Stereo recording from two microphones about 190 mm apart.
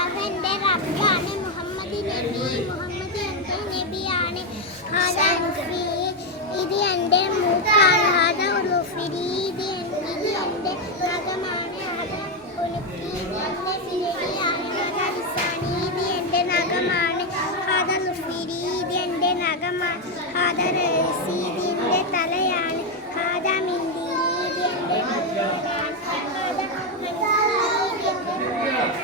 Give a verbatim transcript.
അവന്റെ റബ്ബാണ് മുഹമ്മദ് നബി മുഹമ്മദ് എന്റെ നബിയാണ് ഹാദാ റുഫി ഇത് എന്റെ മൂക്കാണ് ഹാദാ റുഫിരി ഇത് ഇത് എന്റെ നഖമാണ് ഹാദാ ഉലുക്കി ഇത് എന്റെ ഫിരിയാണ് ഹാദാ ലിസാനി ഇത് എന്റെ നഖമാണ് ഹാദാ റുഫിരി ഇത് എന്റെ നഖമാണ് ഹാദാ റസി ഇത് എന്റെ തലയാണ് ഹാദാ മിന്ദി ഇത് എന്റെ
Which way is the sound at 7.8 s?
60° left (ahead or behind).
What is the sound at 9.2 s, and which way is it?
Child singing, 30° left (ahead or behind).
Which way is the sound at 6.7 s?
65° left (ahead or behind).